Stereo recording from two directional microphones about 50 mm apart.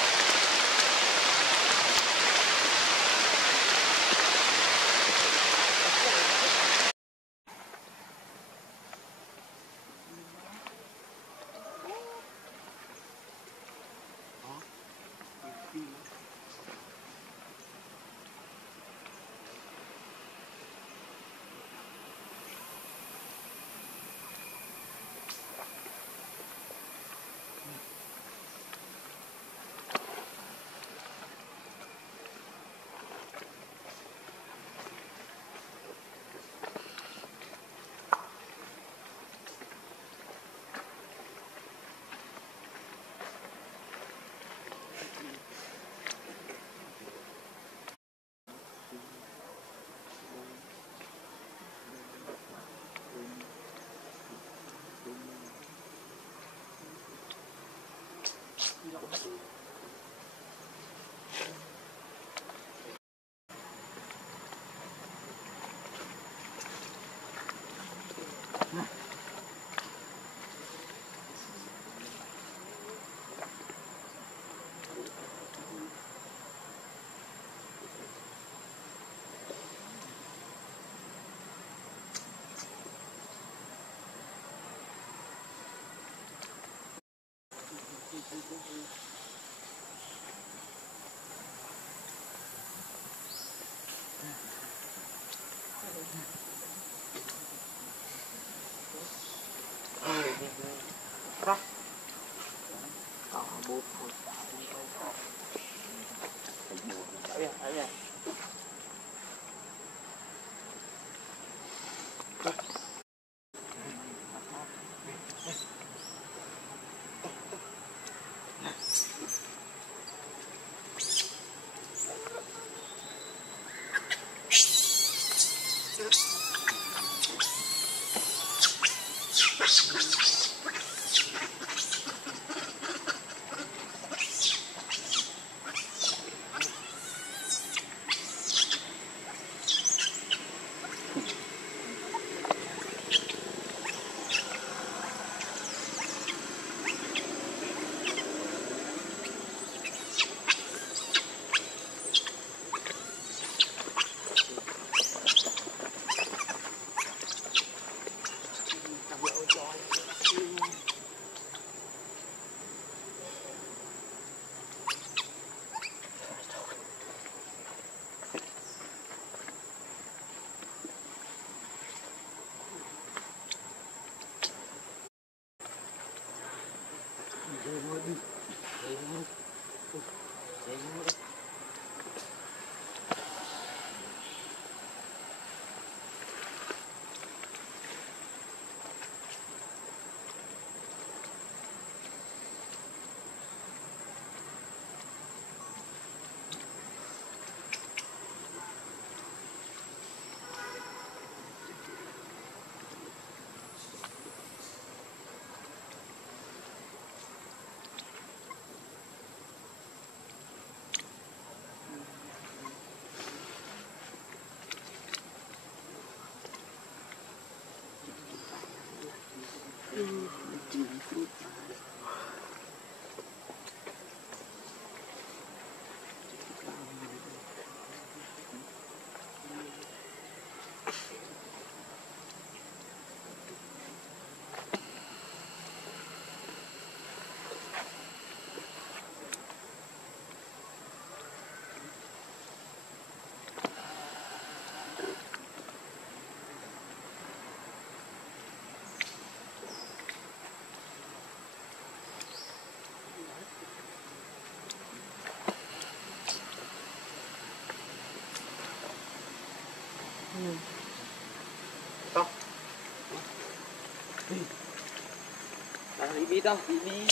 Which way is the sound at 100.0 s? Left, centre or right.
Centre.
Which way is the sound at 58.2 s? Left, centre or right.
Right.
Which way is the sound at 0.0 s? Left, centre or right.
Centre.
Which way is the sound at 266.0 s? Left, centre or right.
Centre.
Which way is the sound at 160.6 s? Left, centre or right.
Centre.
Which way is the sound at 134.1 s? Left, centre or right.
Centre.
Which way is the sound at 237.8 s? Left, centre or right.
Right.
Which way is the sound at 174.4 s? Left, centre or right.
Right.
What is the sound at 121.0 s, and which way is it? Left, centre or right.
Owl, centre.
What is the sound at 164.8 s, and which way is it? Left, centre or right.
Rodents, centre.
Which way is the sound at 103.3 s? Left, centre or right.
Centre.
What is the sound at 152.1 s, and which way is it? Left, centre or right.
Rodents, centre.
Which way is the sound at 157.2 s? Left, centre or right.
Centre.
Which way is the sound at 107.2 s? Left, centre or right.
Right.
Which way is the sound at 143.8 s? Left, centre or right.
Centre.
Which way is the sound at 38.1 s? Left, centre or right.
Right.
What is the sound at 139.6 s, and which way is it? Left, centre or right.
Bird vocalization, centre.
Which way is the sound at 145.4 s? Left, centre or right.
Centre.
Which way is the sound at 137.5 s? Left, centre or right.
Centre.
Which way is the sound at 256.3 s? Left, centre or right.
Right.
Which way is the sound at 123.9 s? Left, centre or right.
Centre.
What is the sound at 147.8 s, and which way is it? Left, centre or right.
Rodents, centre.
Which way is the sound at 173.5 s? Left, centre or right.
Right.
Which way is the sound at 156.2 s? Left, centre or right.
Centre.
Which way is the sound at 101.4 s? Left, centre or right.
Right.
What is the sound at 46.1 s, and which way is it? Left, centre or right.
Tick-tock, left.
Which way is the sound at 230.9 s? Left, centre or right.
Centre.